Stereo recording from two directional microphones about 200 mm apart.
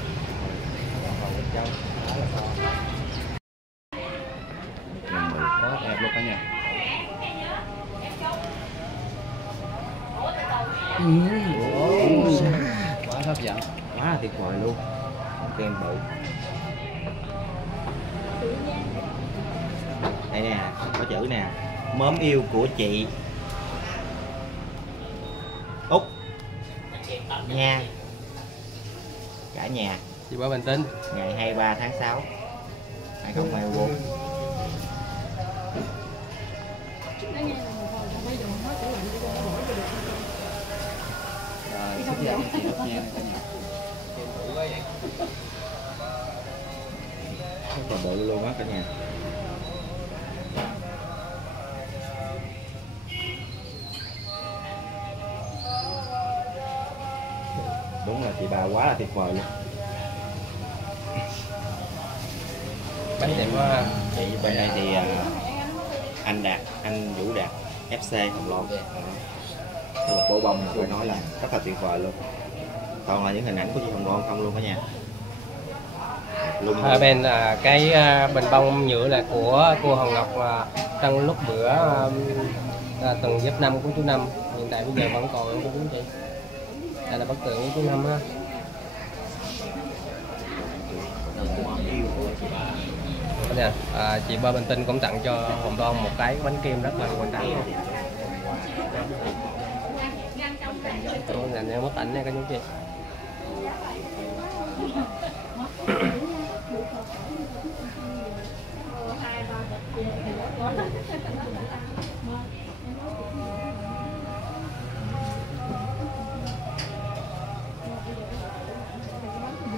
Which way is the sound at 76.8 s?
10° right (ahead or behind).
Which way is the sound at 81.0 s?
15° right (ahead or behind).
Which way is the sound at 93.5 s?
5° right (ahead or behind).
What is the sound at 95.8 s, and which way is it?
Speech, 5° right (ahead or behind).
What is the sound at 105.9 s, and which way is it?
Speech, centre (ahead or behind).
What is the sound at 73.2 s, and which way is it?
A man's voice, 35° right (ahead or behind).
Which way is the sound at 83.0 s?
20° right (ahead or behind).